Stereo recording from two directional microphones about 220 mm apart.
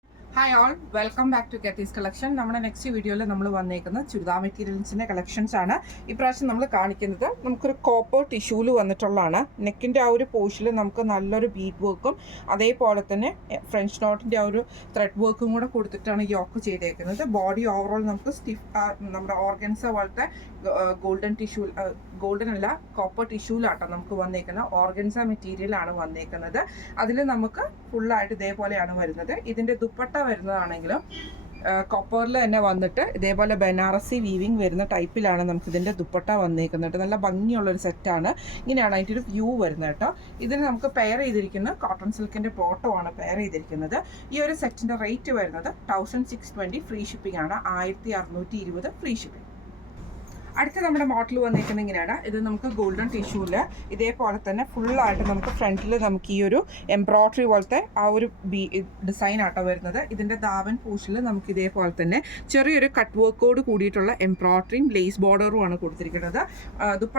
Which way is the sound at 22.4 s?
20° right (ahead or behind).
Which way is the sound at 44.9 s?
15° right (ahead or behind).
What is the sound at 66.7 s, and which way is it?
Speech, 10° right (ahead or behind).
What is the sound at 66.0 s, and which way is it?
Speech, 20° right (ahead or behind).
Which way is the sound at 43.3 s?
15° right (ahead or behind).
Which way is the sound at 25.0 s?
20° right (ahead or behind).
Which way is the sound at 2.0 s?
20° right (ahead or behind).